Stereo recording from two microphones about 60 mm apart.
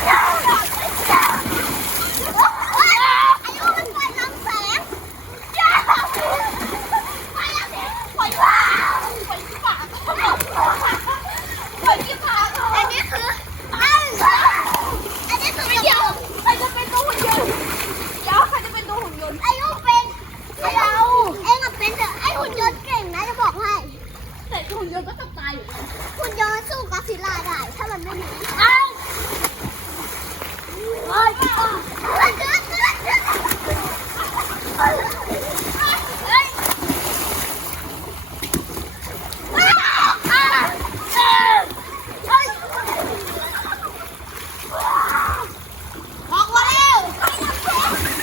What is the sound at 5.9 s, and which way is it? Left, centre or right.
Chicken, centre.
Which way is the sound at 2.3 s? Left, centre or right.
Left.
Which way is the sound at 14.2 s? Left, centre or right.
Centre.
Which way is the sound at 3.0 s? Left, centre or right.
Centre.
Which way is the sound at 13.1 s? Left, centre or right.
Right.